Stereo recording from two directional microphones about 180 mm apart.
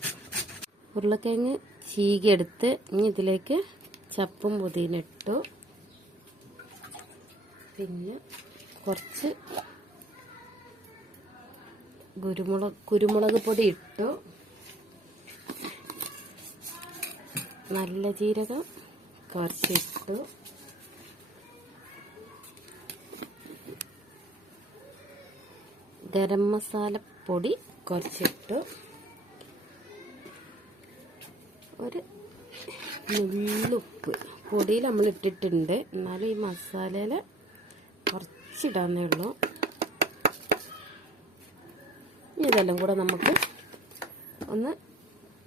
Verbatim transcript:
ഉരുളക്കിഴങ്ങ് ചീകിയെടുത്ത് ഇനി ഇതിലേക്ക് ചപ്പും പുതിന ഇട്ടു. പിന്നെ കുറച്ച് കുരുമുളക് കുരുമുളക് പൊടി ഇട്ടു. നല്ല ജീരകം കുറച്ചിട്ടു. ഗരം മസാല പൊടി കുറച്ചിട്ടു. ഒരു നുള്ളുപ്പ് പൊടിയിൽ നമ്മൾ ഇട്ടിട്ടുണ്ട്, എന്നാലും ഈ മസാലയിൽ കുറച്ചിടാന്നേ ഉള്ളൂ. ഇതെല്ലാം കൂടെ നമുക്ക് ഒന്ന്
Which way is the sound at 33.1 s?
65° right (ahead or behind).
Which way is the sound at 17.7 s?
35° right (ahead or behind).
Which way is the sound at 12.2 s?
30° right (ahead or behind).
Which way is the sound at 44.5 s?
15° right (ahead or behind).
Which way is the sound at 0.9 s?
35° right (ahead or behind).